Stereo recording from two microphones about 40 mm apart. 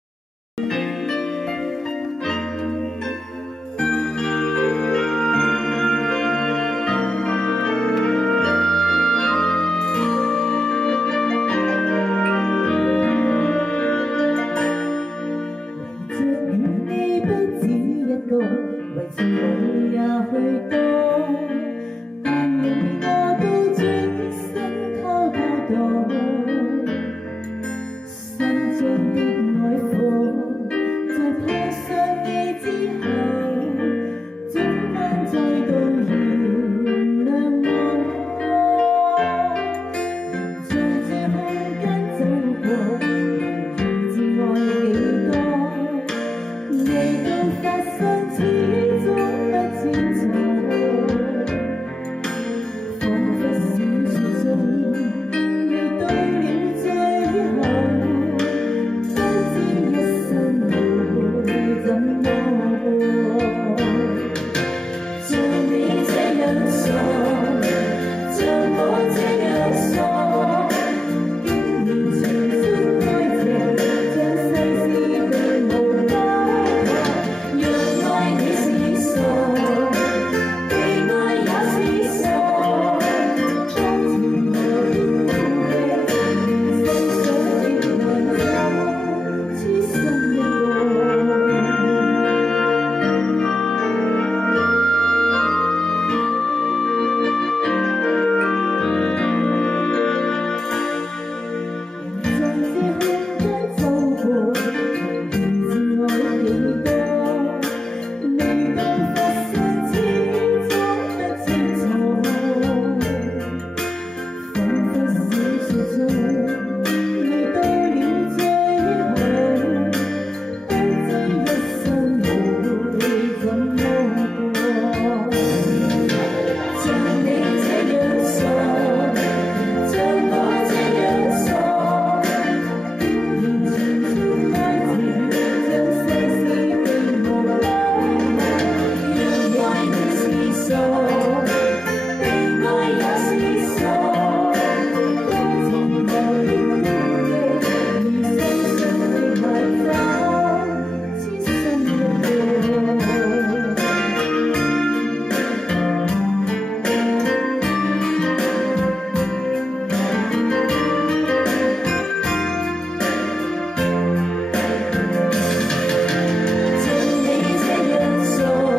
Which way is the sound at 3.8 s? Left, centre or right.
Centre.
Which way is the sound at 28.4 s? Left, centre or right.
Centre.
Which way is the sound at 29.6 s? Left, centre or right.
Centre.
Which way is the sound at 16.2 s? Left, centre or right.
Centre.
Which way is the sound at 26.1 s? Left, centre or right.
Centre.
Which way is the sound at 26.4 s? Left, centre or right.
Centre.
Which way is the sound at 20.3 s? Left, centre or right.
Centre.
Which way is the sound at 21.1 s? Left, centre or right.
Left.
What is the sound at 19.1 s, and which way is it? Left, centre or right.
Music, centre.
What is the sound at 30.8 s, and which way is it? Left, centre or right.
Music, left.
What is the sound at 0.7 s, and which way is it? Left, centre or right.
Music, centre.